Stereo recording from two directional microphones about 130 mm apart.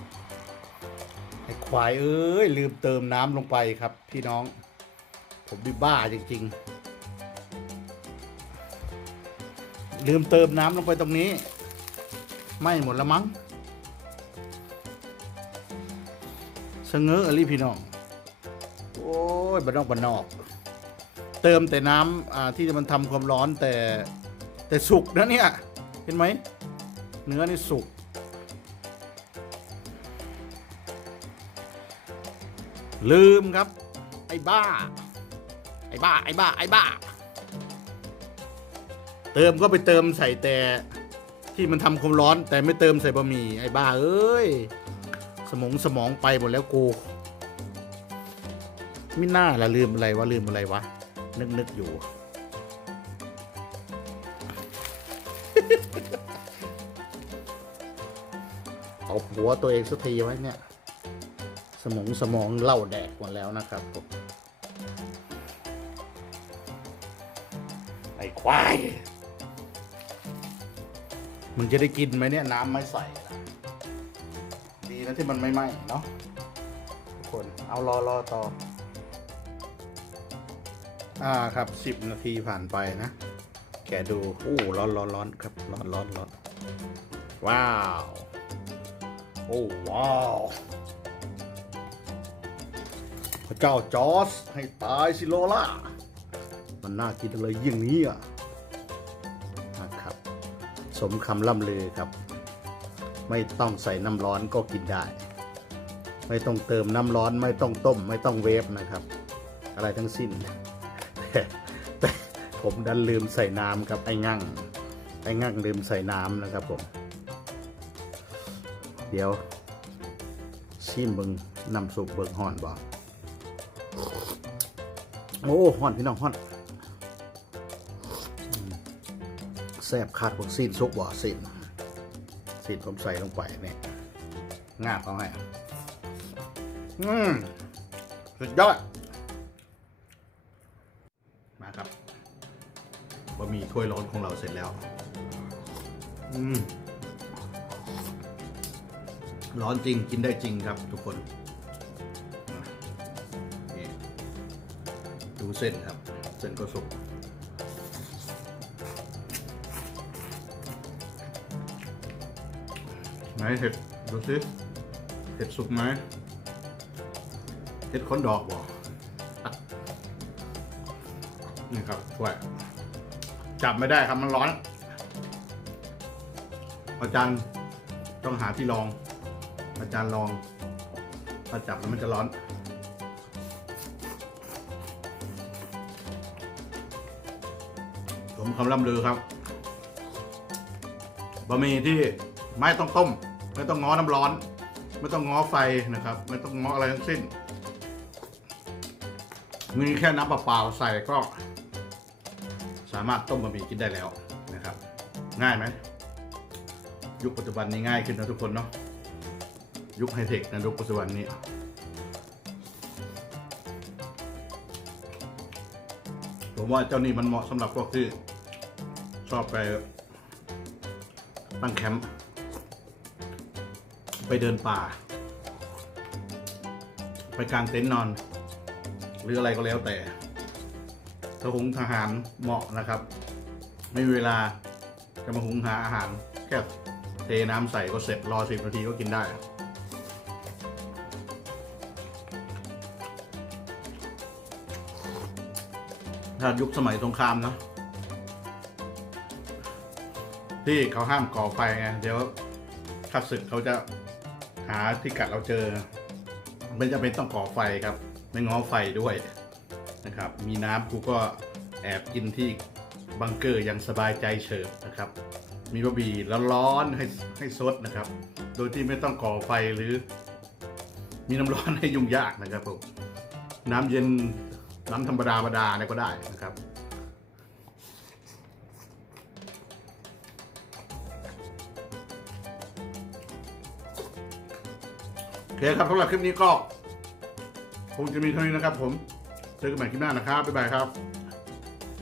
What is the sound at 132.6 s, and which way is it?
Speech, 25° right (ahead or behind).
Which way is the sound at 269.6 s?
5° right (ahead or behind).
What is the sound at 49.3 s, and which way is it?
Speech, 90° left.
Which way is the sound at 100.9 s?
30° right (ahead or behind).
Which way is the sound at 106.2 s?
30° right (ahead or behind).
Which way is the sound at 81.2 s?
15° right (ahead or behind).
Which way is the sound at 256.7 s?
Centre (ahead or behind).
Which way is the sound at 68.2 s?
5° left (ahead or behind).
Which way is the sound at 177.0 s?
Centre (ahead or behind).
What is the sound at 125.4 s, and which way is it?
Speech, 30° right (ahead or behind).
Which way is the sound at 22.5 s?
55° left (ahead or behind).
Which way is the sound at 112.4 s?
25° right (ahead or behind).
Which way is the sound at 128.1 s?
35° right (ahead or behind).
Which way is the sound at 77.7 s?
25° left (ahead or behind).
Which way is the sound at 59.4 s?
35° right (ahead or behind).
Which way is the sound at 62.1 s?
40° right (ahead or behind).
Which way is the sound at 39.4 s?
65° left (ahead or behind).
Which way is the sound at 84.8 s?
55° left (ahead or behind).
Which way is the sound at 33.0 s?
65° left (ahead or behind).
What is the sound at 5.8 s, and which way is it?
Speech, 50° left (ahead or behind).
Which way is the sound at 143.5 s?
Centre (ahead or behind).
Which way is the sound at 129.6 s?
25° right (ahead or behind).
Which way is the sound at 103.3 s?
25° right (ahead or behind).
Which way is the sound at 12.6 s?
65° left (ahead or behind).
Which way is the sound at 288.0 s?
Centre (ahead or behind).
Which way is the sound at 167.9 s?
Centre (ahead or behind).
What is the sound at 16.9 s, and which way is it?
Speech, 85° left.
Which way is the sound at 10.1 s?
90° left.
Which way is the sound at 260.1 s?
5° right (ahead or behind).